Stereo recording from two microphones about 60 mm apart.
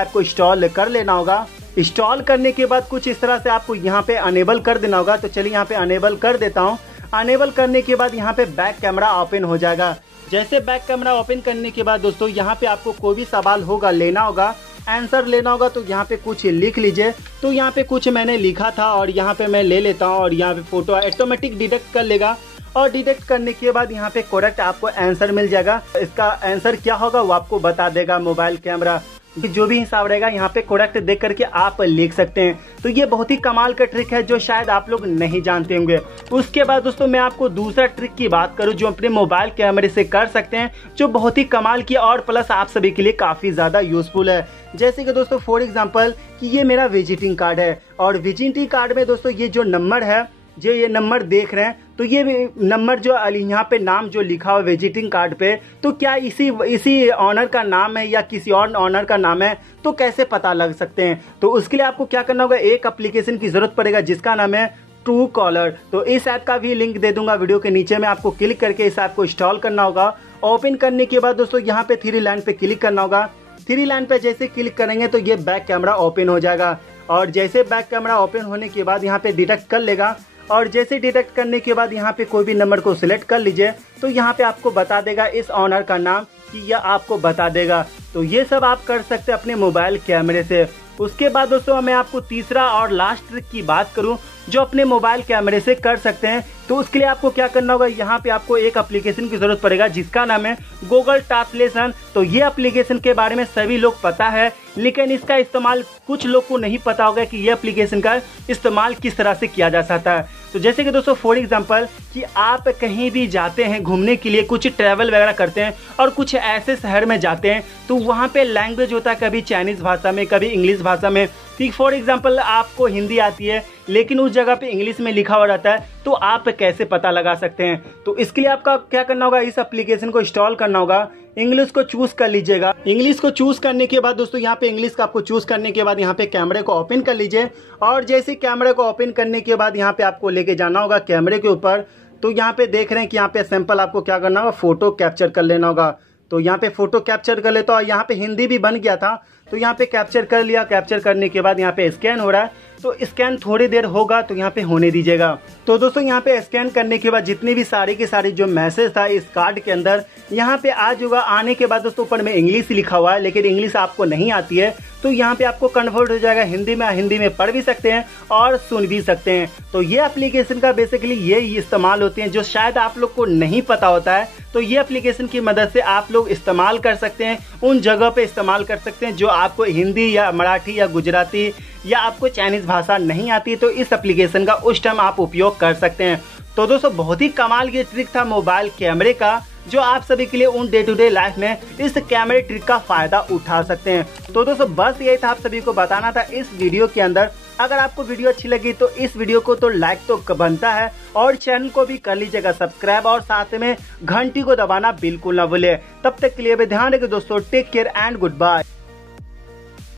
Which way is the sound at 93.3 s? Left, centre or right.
Left.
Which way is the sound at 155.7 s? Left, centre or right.
Left.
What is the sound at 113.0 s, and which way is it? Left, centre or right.
Speech, centre.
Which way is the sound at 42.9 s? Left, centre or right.
Left.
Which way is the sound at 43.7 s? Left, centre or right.
Left.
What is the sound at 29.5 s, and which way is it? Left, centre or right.
Speech, left.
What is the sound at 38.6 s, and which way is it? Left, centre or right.
Speech, centre.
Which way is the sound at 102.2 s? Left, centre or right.
Left.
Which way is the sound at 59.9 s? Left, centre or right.
Left.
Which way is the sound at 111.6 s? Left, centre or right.
Left.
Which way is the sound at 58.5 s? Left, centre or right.
Left.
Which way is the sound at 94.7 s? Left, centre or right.
Left.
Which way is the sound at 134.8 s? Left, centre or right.
Left.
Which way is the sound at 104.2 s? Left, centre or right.
Left.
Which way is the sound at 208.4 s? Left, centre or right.
Left.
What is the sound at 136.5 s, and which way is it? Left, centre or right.
Speech, left.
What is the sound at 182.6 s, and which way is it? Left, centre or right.
Speech, left.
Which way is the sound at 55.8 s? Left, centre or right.
Left.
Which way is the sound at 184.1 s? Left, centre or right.
Centre.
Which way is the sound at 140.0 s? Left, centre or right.
Left.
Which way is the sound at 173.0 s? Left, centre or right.
Centre.